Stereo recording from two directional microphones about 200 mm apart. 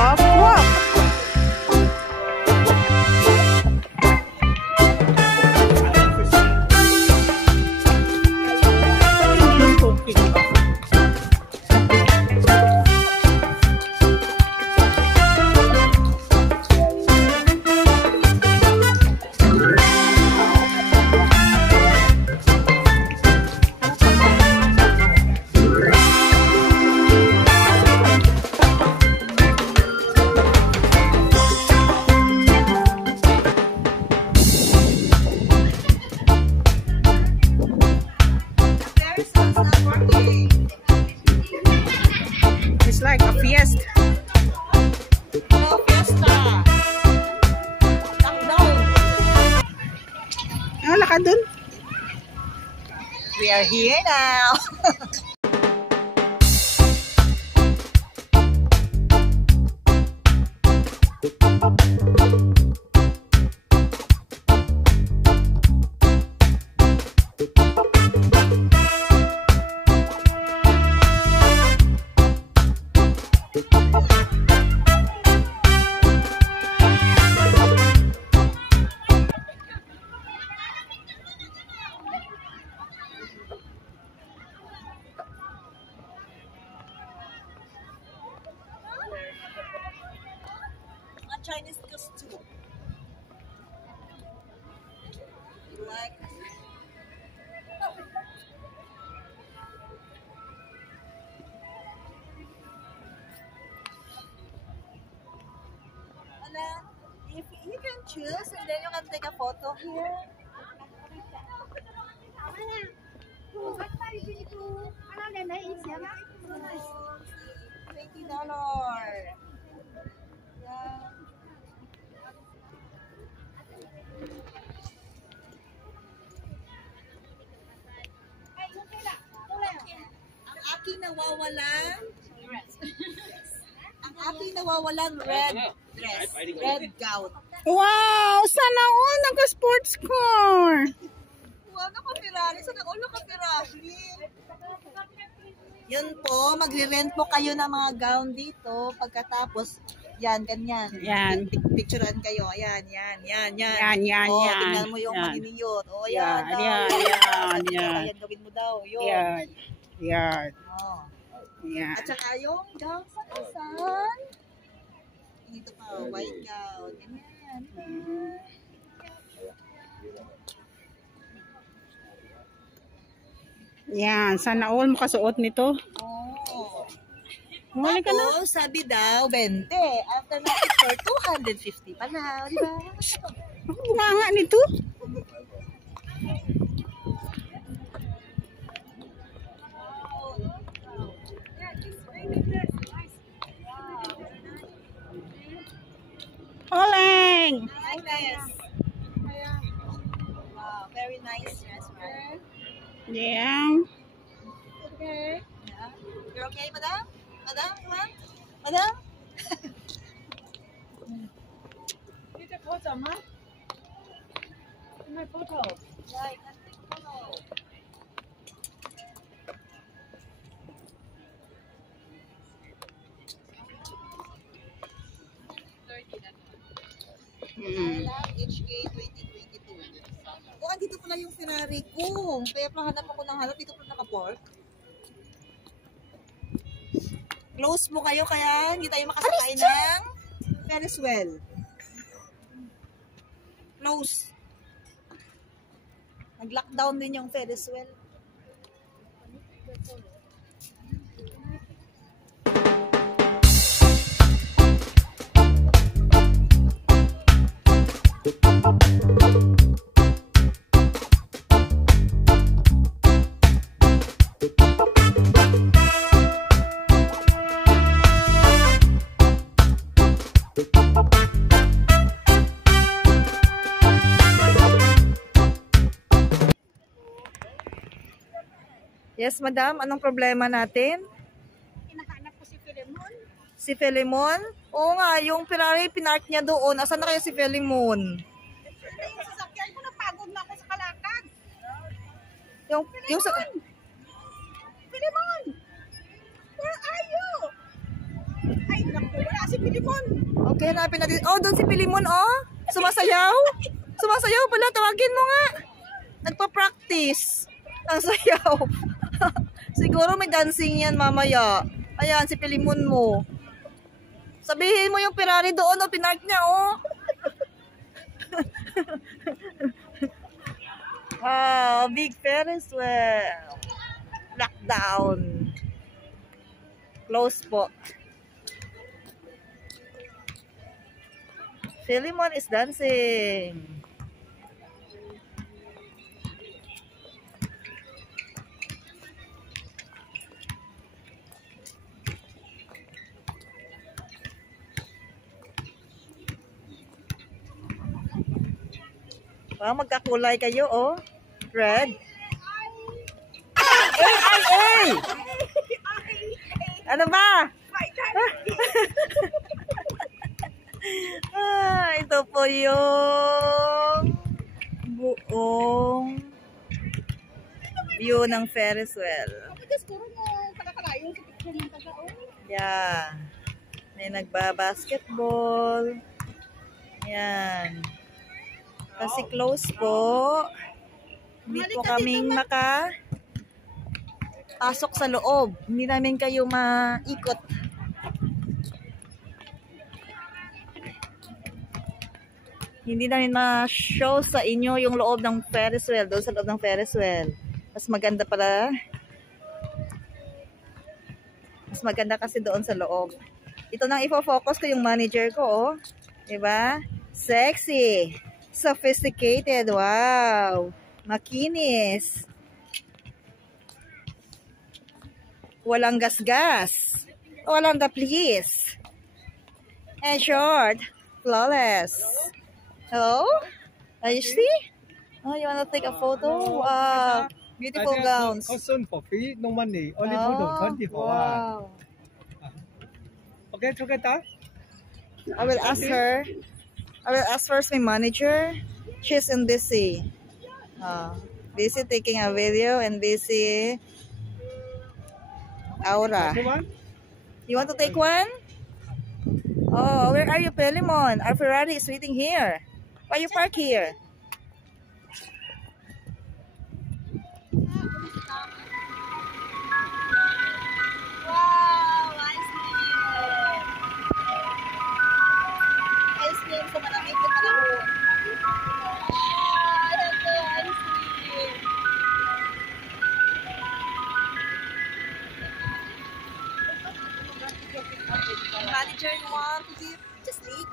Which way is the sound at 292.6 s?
5° left (ahead or behind).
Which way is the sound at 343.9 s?
70° left (ahead or behind).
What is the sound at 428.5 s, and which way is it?
Speech, 50° left (ahead or behind).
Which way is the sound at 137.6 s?
Centre (ahead or behind).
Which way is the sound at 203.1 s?
15° left (ahead or behind).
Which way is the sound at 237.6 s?
35° left (ahead or behind).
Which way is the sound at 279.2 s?
5° left (ahead or behind).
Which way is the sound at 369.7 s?
40° left (ahead or behind).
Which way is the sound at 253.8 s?
Centre (ahead or behind).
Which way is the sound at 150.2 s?
15° left (ahead or behind).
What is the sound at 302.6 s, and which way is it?
Speech, 15° right (ahead or behind).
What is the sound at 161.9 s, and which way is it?
Speech, 55° left (ahead or behind).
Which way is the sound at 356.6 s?
10° left (ahead or behind).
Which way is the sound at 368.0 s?
10° left (ahead or behind).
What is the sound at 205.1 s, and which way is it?
Speech, 45° right (ahead or behind).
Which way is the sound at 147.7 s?
25° right (ahead or behind).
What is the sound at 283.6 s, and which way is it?
Speech, 5° left (ahead or behind).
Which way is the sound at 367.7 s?
35° left (ahead or behind).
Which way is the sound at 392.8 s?
10° left (ahead or behind).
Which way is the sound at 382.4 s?
10° left (ahead or behind).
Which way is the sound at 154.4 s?
5° right (ahead or behind).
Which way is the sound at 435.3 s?
10° left (ahead or behind).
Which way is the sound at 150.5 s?
35° left (ahead or behind).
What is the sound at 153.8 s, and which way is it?
Speech, 5° left (ahead or behind).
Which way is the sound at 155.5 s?
25° left (ahead or behind).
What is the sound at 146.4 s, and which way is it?
Speech, 45° left (ahead or behind).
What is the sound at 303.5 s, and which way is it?
Speech, 10° right (ahead or behind).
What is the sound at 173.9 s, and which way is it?
Speech, 10° left (ahead or behind).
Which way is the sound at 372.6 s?
10° left (ahead or behind).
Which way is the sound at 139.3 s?
10° left (ahead or behind).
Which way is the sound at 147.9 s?
45° right (ahead or behind).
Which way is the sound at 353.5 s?
Centre (ahead or behind).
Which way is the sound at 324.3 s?
10° left (ahead or behind).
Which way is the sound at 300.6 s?
15° left (ahead or behind).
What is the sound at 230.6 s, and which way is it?
Speech, 35° left (ahead or behind).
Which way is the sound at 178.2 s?
60° left (ahead or behind).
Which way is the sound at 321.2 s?
10° left (ahead or behind).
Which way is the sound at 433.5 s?
55° left (ahead or behind).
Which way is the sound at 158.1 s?
40° left (ahead or behind).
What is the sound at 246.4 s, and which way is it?
A woman's voice, 30° left (ahead or behind).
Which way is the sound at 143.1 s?
20° left (ahead or behind).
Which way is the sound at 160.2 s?
10° left (ahead or behind).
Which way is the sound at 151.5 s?
45° left (ahead or behind).